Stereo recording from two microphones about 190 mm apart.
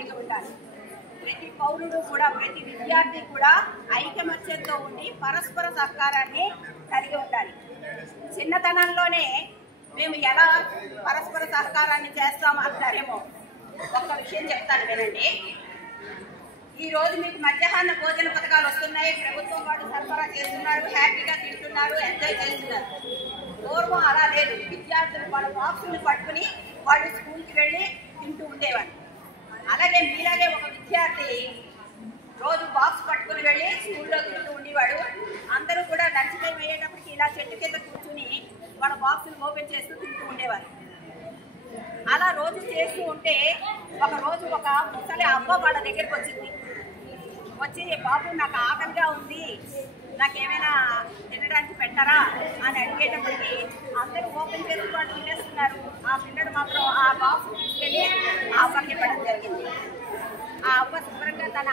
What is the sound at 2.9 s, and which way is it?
A woman's voice, 25° left (ahead or behind).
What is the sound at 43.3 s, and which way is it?
A woman's voice, 10° right (ahead or behind).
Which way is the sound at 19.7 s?
20° left (ahead or behind).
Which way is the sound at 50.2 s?
10° left (ahead or behind).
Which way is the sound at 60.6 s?
15° left (ahead or behind).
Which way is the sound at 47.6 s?
Centre (ahead or behind).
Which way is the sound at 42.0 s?
Centre (ahead or behind).